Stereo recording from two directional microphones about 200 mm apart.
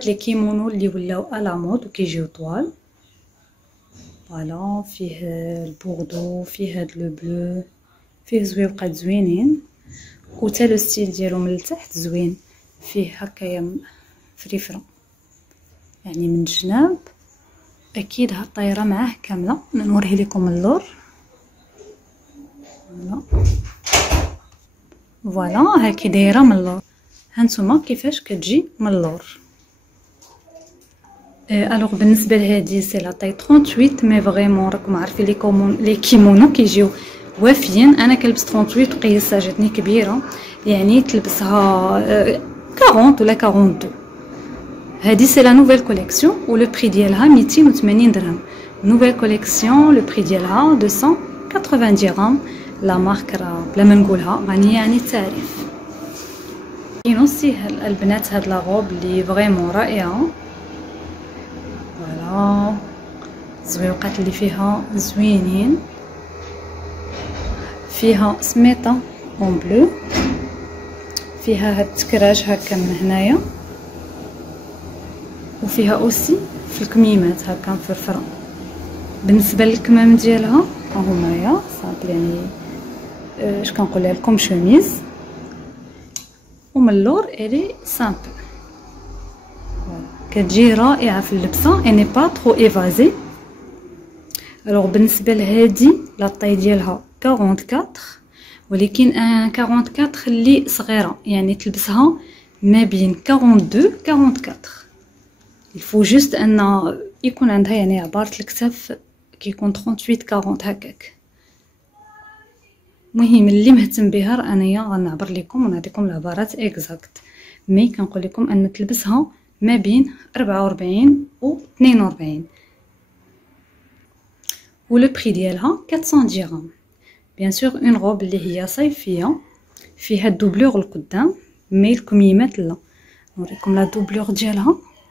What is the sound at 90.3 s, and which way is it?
A woman's voice, 5° left (ahead or behind).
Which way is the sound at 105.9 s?
Centre (ahead or behind).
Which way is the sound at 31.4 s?
5° right (ahead or behind).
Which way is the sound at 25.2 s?
5° left (ahead or behind).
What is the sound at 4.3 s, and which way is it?
Speech, centre (ahead or behind).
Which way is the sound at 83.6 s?
10° left (ahead or behind).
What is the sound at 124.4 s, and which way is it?
A woman's voice, centre (ahead or behind).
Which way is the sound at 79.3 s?
Centre (ahead or behind).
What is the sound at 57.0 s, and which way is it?
A woman's voice, centre (ahead or behind).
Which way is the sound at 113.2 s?
Centre (ahead or behind).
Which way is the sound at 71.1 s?
5° left (ahead or behind).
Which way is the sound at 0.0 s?
Centre (ahead or behind).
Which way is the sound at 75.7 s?
5° left (ahead or behind).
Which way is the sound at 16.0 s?
10° left (ahead or behind).